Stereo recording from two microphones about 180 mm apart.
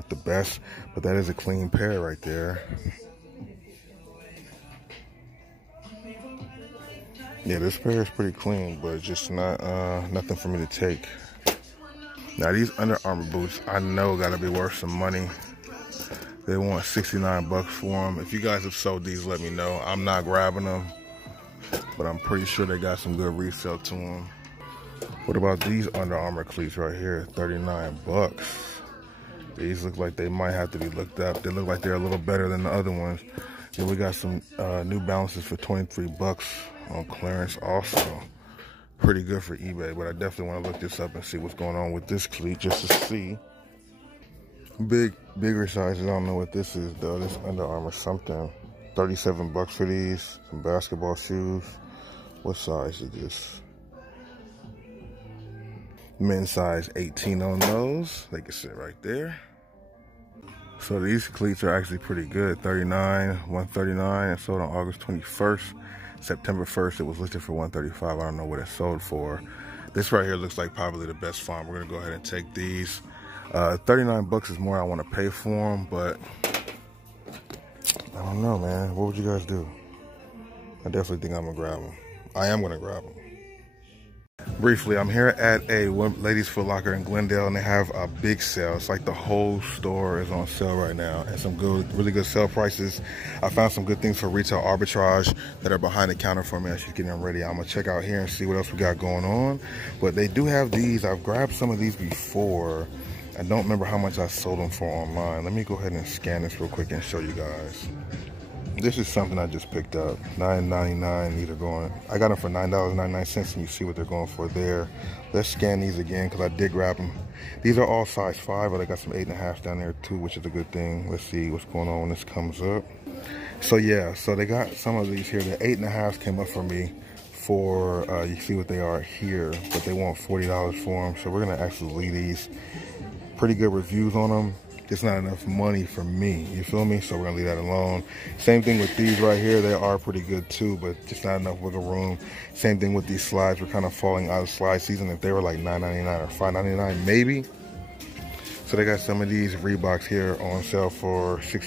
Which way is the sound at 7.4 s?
10° right (ahead or behind).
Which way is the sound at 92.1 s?
5° right (ahead or behind).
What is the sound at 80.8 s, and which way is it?
Speech, 15° right (ahead or behind).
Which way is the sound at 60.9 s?
15° right (ahead or behind).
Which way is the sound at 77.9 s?
10° right (ahead or behind).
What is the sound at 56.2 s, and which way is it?
Speech, 15° right (ahead or behind).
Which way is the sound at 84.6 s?
Centre (ahead or behind).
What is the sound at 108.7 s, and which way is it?
Speech, 5° right (ahead or behind).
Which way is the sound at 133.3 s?
15° right (ahead or behind).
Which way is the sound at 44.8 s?
10° left (ahead or behind).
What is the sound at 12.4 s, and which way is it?
Speech, centre (ahead or behind).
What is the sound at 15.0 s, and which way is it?
Speech, 10° right (ahead or behind).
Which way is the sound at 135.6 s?
5° right (ahead or behind).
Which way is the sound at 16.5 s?
Centre (ahead or behind).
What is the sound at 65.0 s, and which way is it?
Speech, 10° right (ahead or behind).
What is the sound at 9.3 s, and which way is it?
Speech, centre (ahead or behind).